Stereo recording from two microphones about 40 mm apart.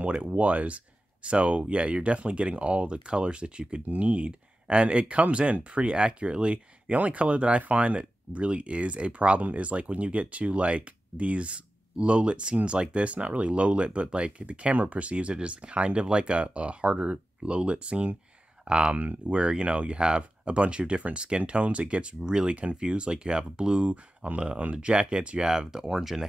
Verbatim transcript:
what it was. So yeah, you're definitely getting all the colors that you could need. And it comes in pretty accurately. The only color that I find that really is a problem is like when you get to like these low lit scenes like this, not really low lit, but like the camera perceives it as kind of like a, a harder low lit scene, um, where, you know, you have a bunch of different skin tones. It gets really confused. Like you have blue on the, on the jackets, you have the orange in the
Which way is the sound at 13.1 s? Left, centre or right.
Right.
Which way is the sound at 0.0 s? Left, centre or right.
Right.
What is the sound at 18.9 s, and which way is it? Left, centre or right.
Speech, right.